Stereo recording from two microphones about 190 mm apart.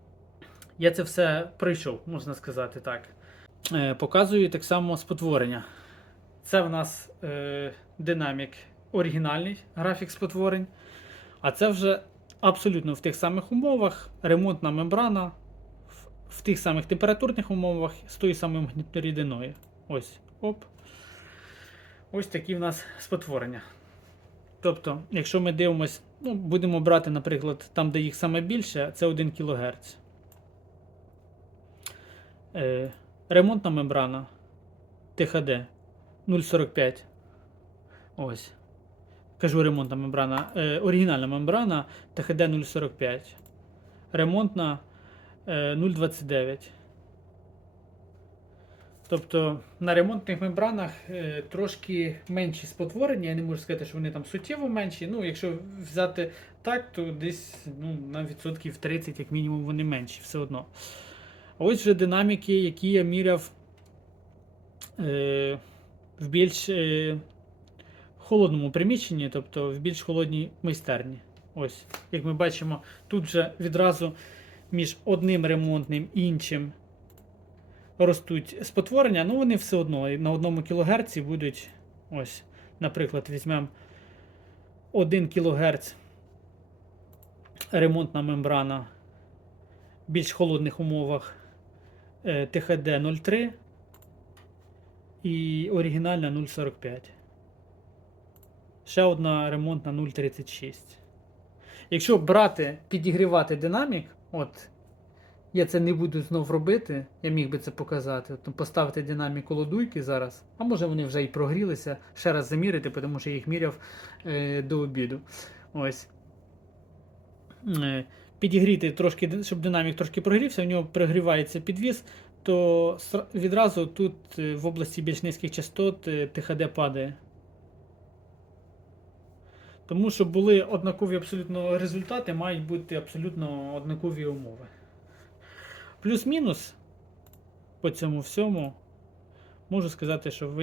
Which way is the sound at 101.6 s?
35° right (ahead or behind).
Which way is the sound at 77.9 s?
40° right (ahead or behind).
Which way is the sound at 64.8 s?
30° right (ahead or behind).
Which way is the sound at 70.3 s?
30° right (ahead or behind).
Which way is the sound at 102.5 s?
20° left (ahead or behind).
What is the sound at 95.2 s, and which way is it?
Speech, 35° right (ahead or behind).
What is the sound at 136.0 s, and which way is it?
Speech, 35° right (ahead or behind).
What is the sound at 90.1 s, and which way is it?
Speech, 40° right (ahead or behind).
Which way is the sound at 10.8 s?
30° right (ahead or behind).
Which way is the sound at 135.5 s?
10° right (ahead or behind).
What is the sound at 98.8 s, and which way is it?
Speech, 35° right (ahead or behind).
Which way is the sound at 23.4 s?
5° left (ahead or behind).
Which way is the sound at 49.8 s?
Centre (ahead or behind).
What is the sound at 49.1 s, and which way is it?
Speech, 20° right (ahead or behind).